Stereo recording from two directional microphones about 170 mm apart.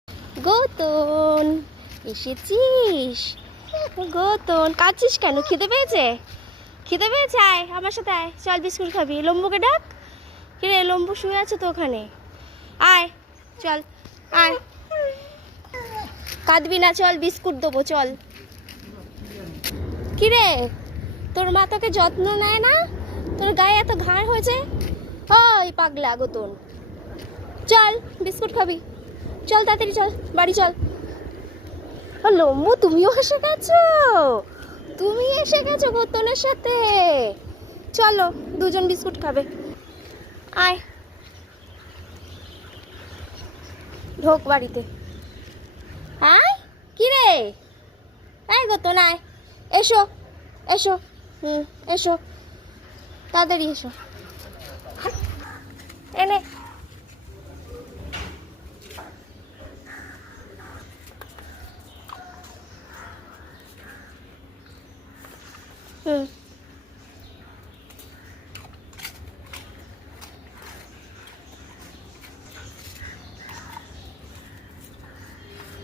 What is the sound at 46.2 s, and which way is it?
A child's voice, 35° right (ahead or behind).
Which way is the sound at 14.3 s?
50° right (ahead or behind).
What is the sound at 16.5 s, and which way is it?
A woman's voice, 30° right (ahead or behind).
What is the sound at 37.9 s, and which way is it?
Speech, 20° right (ahead or behind).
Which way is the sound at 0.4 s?
30° right (ahead or behind).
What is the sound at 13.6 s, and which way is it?
Speech, 50° right (ahead or behind).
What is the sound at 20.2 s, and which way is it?
A child's voice, 30° right (ahead or behind).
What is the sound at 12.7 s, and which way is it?
Babbling, 40° right (ahead or behind).